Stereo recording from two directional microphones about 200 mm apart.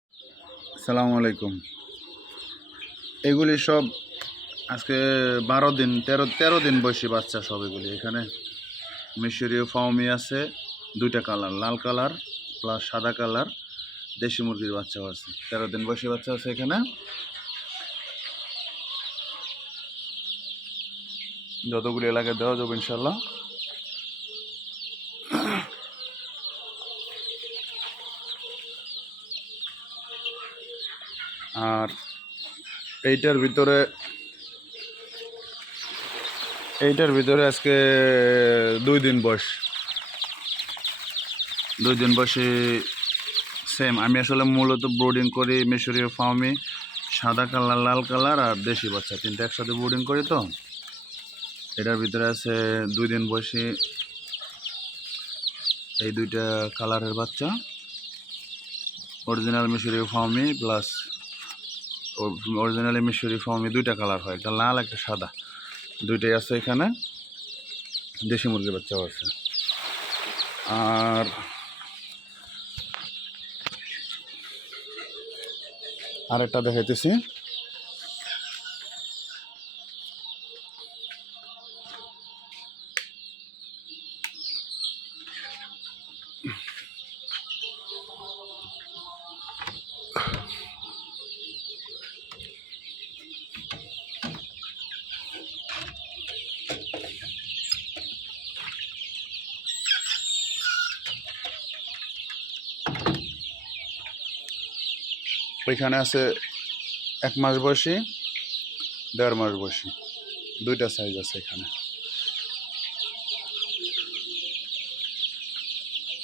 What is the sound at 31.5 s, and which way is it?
Chicken, 5° left (ahead or behind).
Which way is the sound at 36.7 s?
5° left (ahead or behind).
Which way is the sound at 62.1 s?
5° left (ahead or behind).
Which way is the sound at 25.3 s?
Centre (ahead or behind).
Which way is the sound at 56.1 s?
10° left (ahead or behind).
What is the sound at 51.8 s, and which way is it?
Speech, 5° right (ahead or behind).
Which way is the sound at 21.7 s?
Centre (ahead or behind).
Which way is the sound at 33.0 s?
10° left (ahead or behind).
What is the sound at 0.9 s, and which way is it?
Speech, 5° left (ahead or behind).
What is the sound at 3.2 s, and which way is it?
Speech, 5° left (ahead or behind).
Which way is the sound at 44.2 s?
15° left (ahead or behind).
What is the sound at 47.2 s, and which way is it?
Speech, 5° left (ahead or behind).